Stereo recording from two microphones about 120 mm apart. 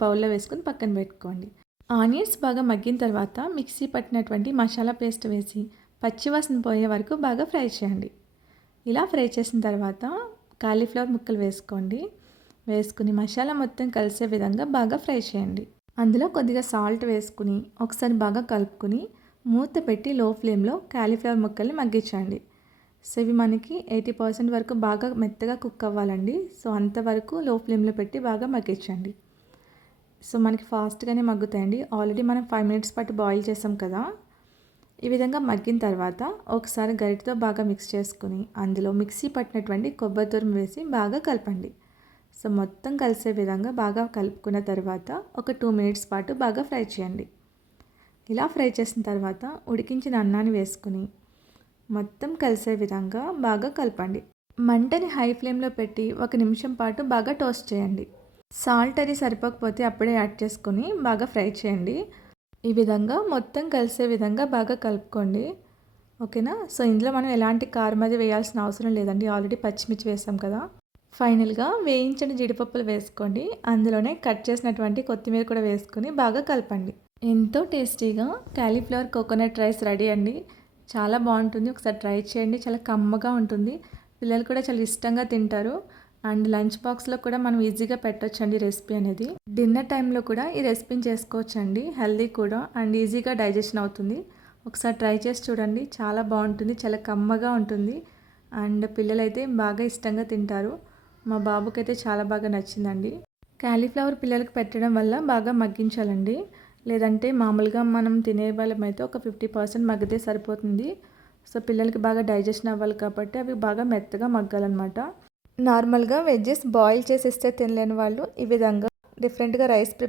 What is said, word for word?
బౌల్లో వేసుకొని పక్కన పెట్టుకోండి. ఆనియన్స్ బాగా మగ్గిన తర్వాత మిక్సీ పట్టినటువంటి మసాలా పేస్ట్ వేసి పచ్చివాసన పోయే వరకు బాగా ఫ్రై చేయండి. ఇలా ఫ్రై చేసిన తర్వాత కాలీఫ్లవర్ ముక్కలు వేసుకోండి. వేసుకుని మసాలా మొత్తం కలిసే విధంగా బాగా ఫ్రై చేయండి. అందులో కొద్దిగా సాల్ట్ వేసుకుని ఒకసారి బాగా కలుపుకుని మూత పెట్టి లో ఫ్లేమ్లో కాలీఫ్లవర్ ముక్కల్ని మగ్గించండి. సో ఇవి మనకి ఎయిటీ పర్సెంట్ వరకు బాగా మెత్తగా కుక్ అవ్వాలండి. సో అంతవరకు లో ఫ్లేమ్లో పెట్టి బాగా మగ్గించండి. సో మనకి ఫాస్ట్గానే మగ్గుతాయండి. ఆల్రెడీ మనం ఫైవ్ మినిట్స్ పాటు బాయిల్ చేసాం కదా. ఈ విధంగా మగ్గిన తర్వాత ఒకసారి గరిటతో బాగా మిక్స్ చేసుకుని అందులో మిక్సీ పట్టినటువంటి కొబ్బరి తురుము వేసి బాగా కలపండి. సో మొత్తం కలిసే విధంగా బాగా కలుపుకున్న తర్వాత ఒక టూ మినిట్స్ పాటు బాగా ఫ్రై చేయండి. ఇలా ఫ్రై చేసిన తర్వాత ఉడికించిన అన్నాన్ని వేసుకుని మొత్తం కలిసే విధంగా బాగా కలపండి. మంటని హై ఫ్లేమ్లో పెట్టి ఒక నిమిషం పాటు బాగా టోస్ట్ చేయండి. సాల్ట్ అది సరిపోకపోతే అప్పుడే యాడ్ చేసుకొని బాగా ఫ్రై చేయండి. ఈ విధంగా మొత్తం కలిసే విధంగా బాగా కలుపుకోండి. ఓకేనా. సో ఇందులో మనం ఎలాంటి కారం అది వేయాల్సిన అవసరం లేదండి. ఆల్రెడీ పచ్చిమిర్చి వేసాం కదా. ఫైనల్గా వేయించిన జీడిపప్పులు వేసుకోండి. అందులోనే కట్ చేసినటువంటి కొత్తిమీర కూడా వేసుకొని బాగా కలపండి. ఎంతో టేస్టీగా కాలీఫ్లవర్ కోకోనట్ రైస్ రెడీ అండి. చాలా బాగుంటుంది. ఒకసారి ట్రై చేయండి. చాలా కమ్మగా ఉంటుంది. పిల్లలు కూడా చాలా ఇష్టంగా తింటారు. అండ్ లంచ్ బాక్స్లో కూడా మనం ఈజీగా పెట్టొచ్చండి రెసిపీ అనేది. డిన్నర్ టైంలో కూడా ఈ రెసిపీని చేసుకోవచ్చండి. హెల్దీ కూడా అండ్ ఈజీగా డైజెషన్ అవుతుంది. ఒకసారి ట్రై చేసి చూడండి. చాలా బాగుంటుంది. చాలా కమ్మగా ఉంటుంది. అండ్ పిల్లలైతే బాగా ఇష్టంగా తింటారు. మా బాబుకైతే చాలా బాగా నచ్చిందండి. కాలీఫ్లవర్ పిల్లలకు పెట్టడం వల్ల బాగా మగ్గించాలండి. లేదంటే మామూలుగా మనం తినే వాళ్ళమైతే ఒక ఫిఫ్టీ పర్సెంట్ మగ్గితే సరిపోతుంది. సో పిల్లలకి బాగా డైజెషన్ అవ్వాలి కాబట్టి అవి బాగా మెత్తగా మగ్గాలన్నమాట. నార్మల్గా వెజ్జెస్ బాయిల్ చేసి ఇస్తే తినలేని వాళ్ళు ఈ విధంగా డిఫరెంట్గా రైస్ ప్రిపేర్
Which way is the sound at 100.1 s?
30° right (ahead or behind).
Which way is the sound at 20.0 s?
25° right (ahead or behind).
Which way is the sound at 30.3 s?
30° right (ahead or behind).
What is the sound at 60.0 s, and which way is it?
A woman's voice, 30° right (ahead or behind).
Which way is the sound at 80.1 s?
35° right (ahead or behind).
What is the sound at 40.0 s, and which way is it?
A woman's voice, 25° right (ahead or behind).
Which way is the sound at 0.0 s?
30° right (ahead or behind).